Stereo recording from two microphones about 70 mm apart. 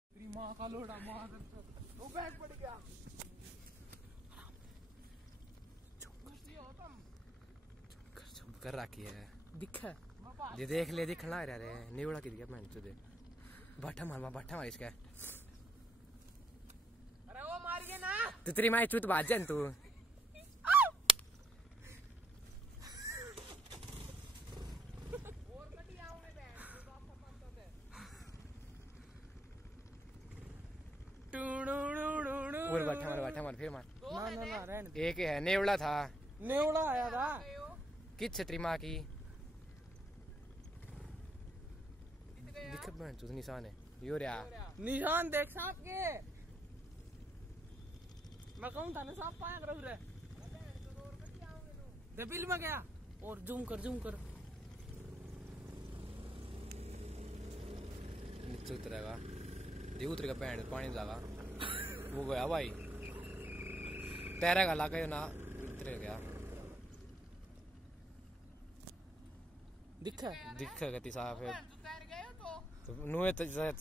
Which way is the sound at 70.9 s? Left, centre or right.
Centre.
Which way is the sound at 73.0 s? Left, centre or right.
Left.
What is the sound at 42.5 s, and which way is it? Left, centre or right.
Speech, centre.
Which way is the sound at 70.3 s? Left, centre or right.
Centre.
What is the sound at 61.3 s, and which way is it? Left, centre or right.
Vehicle, right.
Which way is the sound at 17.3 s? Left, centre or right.
Right.